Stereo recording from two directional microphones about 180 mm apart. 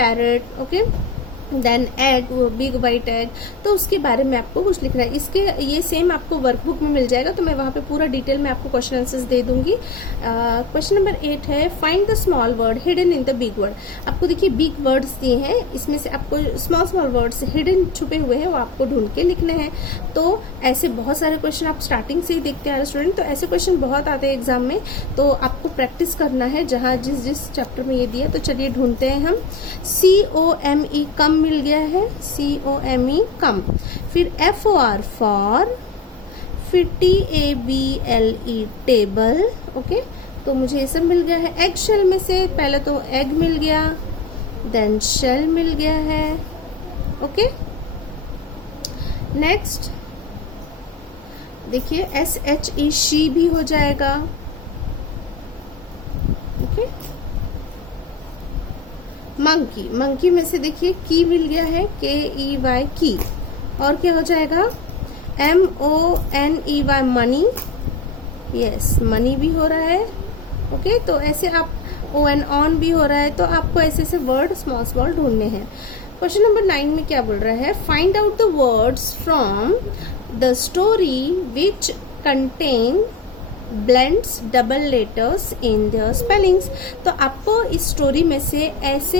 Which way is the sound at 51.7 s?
50° left (ahead or behind).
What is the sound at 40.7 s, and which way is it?
A woman's voice, 55° left (ahead or behind).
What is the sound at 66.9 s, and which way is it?
Speech, 55° left (ahead or behind).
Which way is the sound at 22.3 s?
55° left (ahead or behind).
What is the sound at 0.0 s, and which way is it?
A woman's voice, 55° left (ahead or behind).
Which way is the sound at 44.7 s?
55° left (ahead or behind).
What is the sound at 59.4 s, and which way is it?
A woman's voice, 50° left (ahead or behind).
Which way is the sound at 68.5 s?
50° left (ahead or behind).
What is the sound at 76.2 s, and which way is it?
A woman's voice, 55° left (ahead or behind).